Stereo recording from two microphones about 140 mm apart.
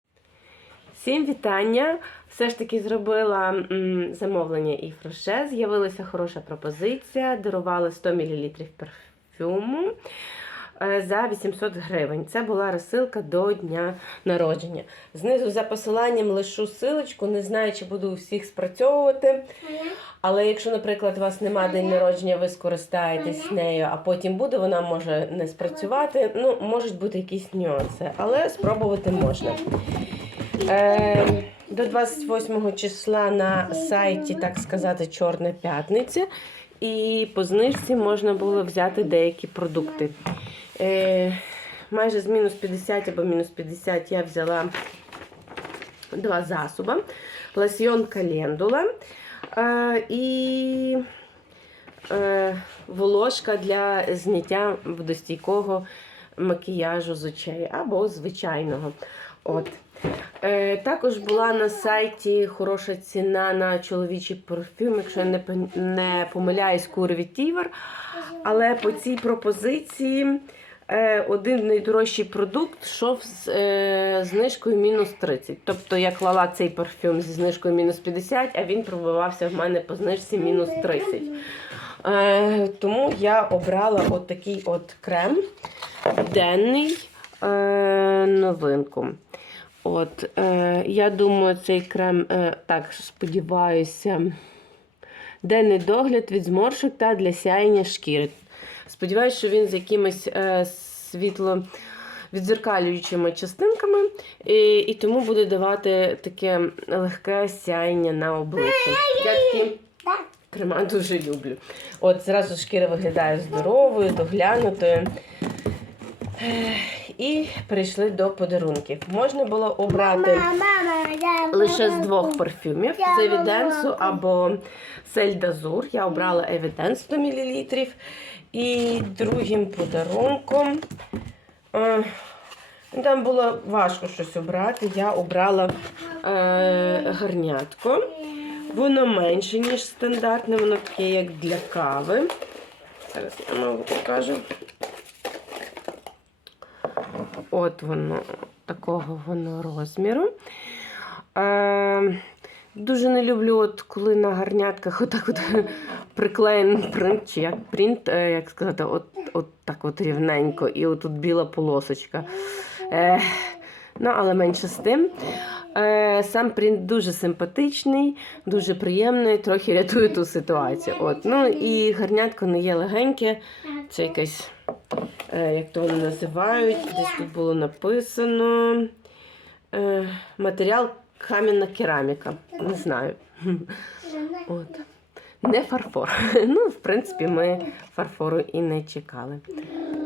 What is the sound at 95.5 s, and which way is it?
Speech, 65° left (ahead or behind).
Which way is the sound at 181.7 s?
30° left (ahead or behind).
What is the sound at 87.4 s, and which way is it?
Speech, 20° left (ahead or behind).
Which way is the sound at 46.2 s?
25° left (ahead or behind).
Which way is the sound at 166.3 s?
25° left (ahead or behind).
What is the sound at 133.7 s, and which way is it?
Speech, 15° left (ahead or behind).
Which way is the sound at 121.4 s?
10° left (ahead or behind).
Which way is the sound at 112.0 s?
Centre (ahead or behind).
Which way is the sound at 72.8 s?
30° left (ahead or behind).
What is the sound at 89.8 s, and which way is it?
Speech, 60° left (ahead or behind).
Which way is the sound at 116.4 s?
5° left (ahead or behind).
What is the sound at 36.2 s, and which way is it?
Speech, 30° left (ahead or behind).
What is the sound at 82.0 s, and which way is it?
Speech, 10° right (ahead or behind).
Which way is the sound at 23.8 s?
10° left (ahead or behind).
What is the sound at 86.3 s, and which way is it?
Speech, 50° left (ahead or behind).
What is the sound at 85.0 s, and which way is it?
Speech, 30° left (ahead or behind).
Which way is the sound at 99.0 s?
25° left (ahead or behind).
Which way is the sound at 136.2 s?
35° left (ahead or behind).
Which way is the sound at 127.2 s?
10° left (ahead or behind).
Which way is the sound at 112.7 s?
15° left (ahead or behind).